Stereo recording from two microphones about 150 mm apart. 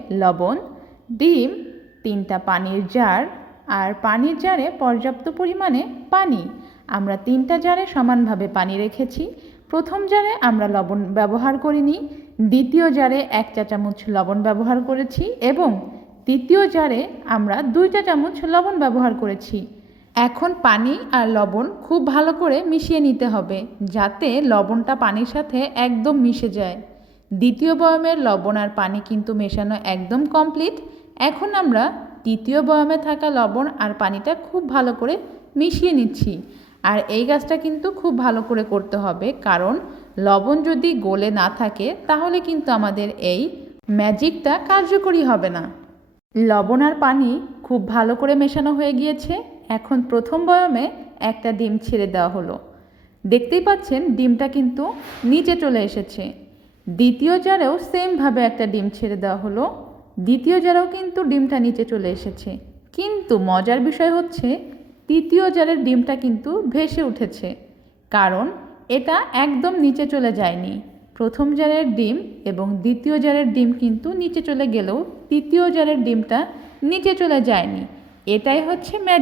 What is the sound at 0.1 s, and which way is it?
A woman's voice, 20° right (ahead or behind).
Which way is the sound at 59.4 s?
20° right (ahead or behind).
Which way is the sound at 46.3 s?
15° right (ahead or behind).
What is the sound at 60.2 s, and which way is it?
A woman's voice, 20° right (ahead or behind).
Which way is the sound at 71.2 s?
20° right (ahead or behind).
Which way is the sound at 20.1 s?
30° right (ahead or behind).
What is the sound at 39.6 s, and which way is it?
A woman's voice, 30° right (ahead or behind).